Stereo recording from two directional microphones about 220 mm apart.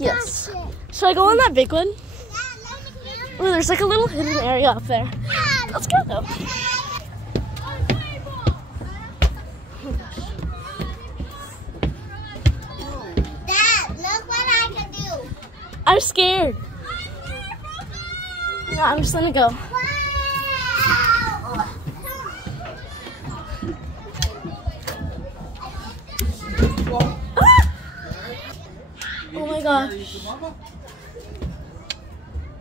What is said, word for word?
Yes. Should I go on that big one? Oh, there's like a little hidden area up there. Let's go though. Dad, look what I can do. I'm scared. No, I'm just gonna go. Wow. Ah! Oh my gosh.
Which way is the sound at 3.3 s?
15° left (ahead or behind).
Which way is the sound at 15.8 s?
5° right (ahead or behind).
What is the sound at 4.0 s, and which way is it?
Speech, 5° right (ahead or behind).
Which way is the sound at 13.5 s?
35° left (ahead or behind).